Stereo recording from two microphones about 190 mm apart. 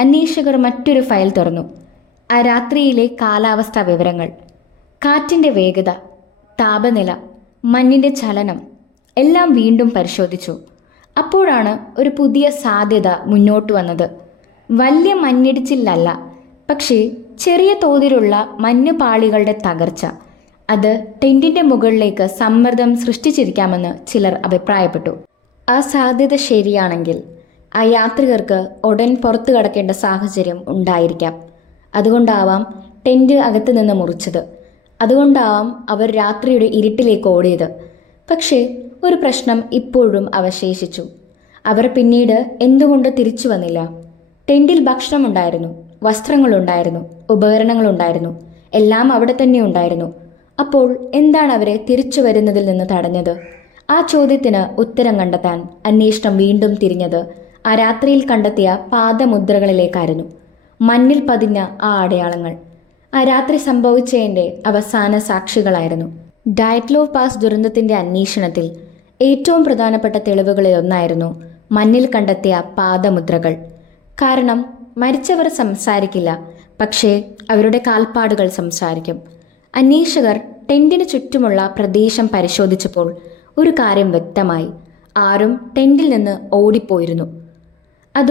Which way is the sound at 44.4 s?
40° left (ahead or behind).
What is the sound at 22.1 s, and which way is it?
A woman's voice, 55° left (ahead or behind).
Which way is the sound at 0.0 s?
50° left (ahead or behind).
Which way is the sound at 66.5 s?
45° left (ahead or behind).